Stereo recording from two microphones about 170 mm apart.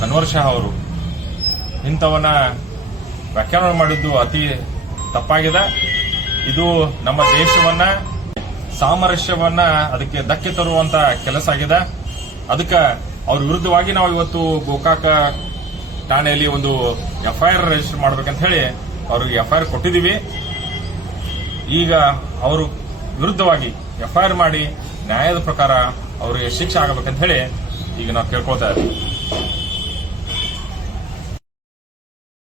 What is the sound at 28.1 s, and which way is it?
A man's voice, 20° right (ahead or behind).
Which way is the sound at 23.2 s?
20° right (ahead or behind).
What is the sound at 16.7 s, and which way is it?
A man's voice, 20° right (ahead or behind).